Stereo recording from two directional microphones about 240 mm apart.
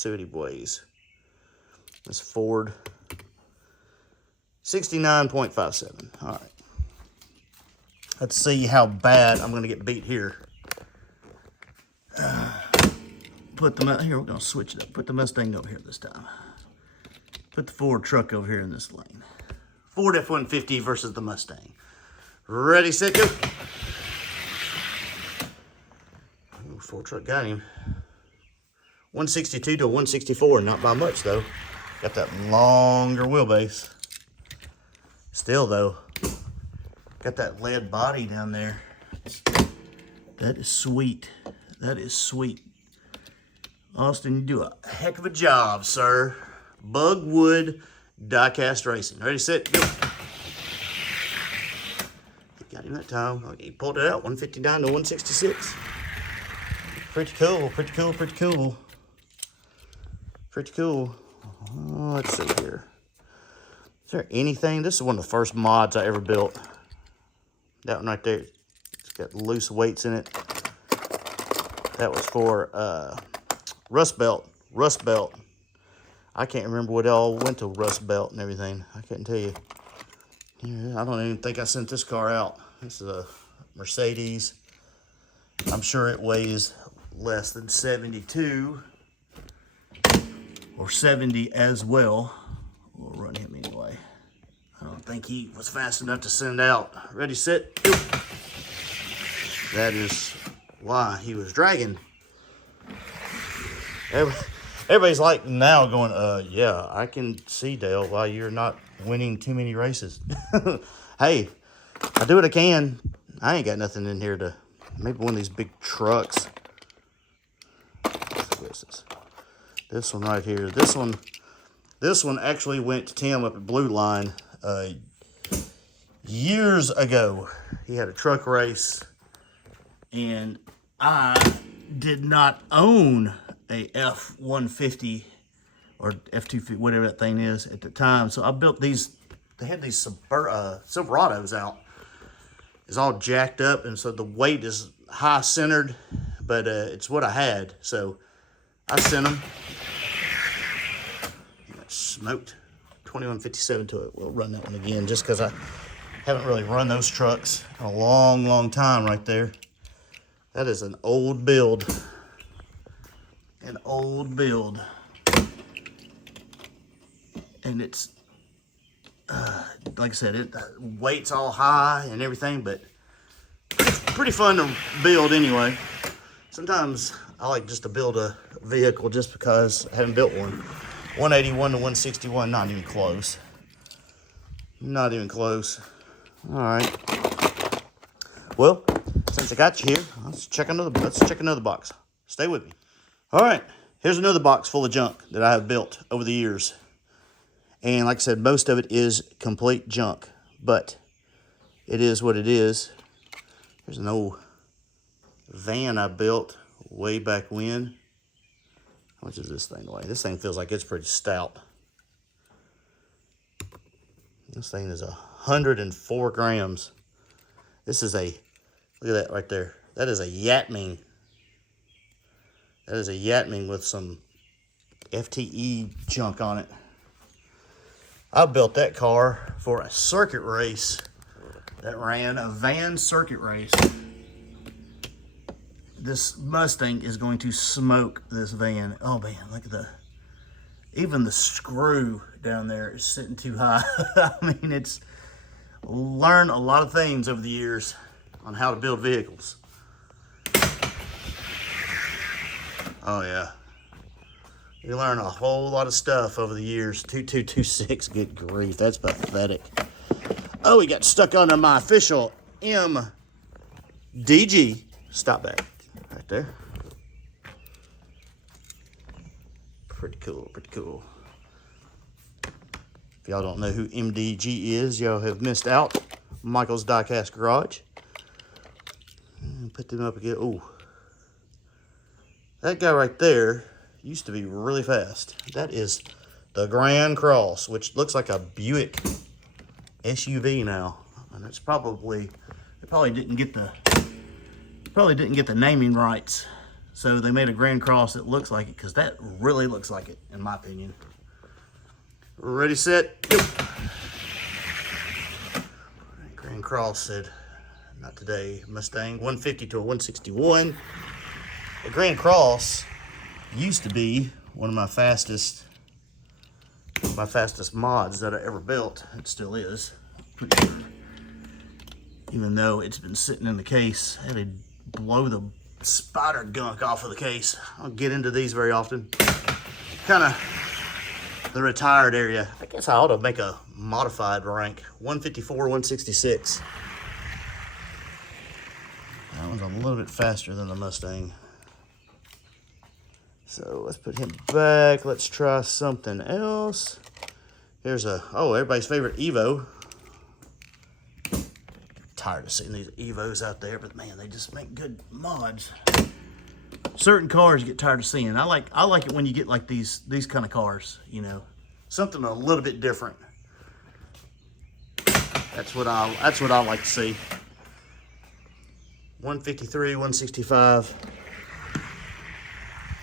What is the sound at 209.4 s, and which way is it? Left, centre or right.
Speech, centre.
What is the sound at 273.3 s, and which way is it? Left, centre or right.
Speech, centre.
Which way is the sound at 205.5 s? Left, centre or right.
Centre.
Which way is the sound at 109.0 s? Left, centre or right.
Right.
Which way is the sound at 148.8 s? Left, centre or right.
Centre.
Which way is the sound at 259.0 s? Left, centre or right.
Centre.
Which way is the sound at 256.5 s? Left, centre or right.
Centre.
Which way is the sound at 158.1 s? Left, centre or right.
Right.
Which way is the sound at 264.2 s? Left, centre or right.
Centre.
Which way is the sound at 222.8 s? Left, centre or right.
Centre.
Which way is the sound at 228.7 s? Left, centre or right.
Centre.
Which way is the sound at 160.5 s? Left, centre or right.
Centre.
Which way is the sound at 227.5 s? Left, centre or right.
Centre.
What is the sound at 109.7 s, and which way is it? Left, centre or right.
Speech, centre.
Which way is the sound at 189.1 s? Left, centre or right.
Centre.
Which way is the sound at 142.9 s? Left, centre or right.
Centre.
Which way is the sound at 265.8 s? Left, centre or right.
Centre.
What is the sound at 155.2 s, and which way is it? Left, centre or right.
Speech, centre.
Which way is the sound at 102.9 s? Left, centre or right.
Centre.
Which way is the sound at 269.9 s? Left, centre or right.
Centre.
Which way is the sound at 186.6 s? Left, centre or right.
Centre.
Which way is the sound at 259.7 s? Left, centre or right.
Centre.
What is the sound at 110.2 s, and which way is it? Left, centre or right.
Speech, centre.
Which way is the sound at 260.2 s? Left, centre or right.
Centre.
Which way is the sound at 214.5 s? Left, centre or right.
Centre.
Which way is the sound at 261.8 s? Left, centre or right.
Centre.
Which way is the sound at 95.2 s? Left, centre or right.
Centre.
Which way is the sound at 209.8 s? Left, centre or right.
Centre.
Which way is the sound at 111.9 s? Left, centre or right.
Centre.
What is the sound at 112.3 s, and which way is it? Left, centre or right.
Speech, centre.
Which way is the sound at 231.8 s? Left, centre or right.
Centre.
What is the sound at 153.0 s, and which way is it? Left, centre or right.
Speech, centre.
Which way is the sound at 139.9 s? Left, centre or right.
Centre.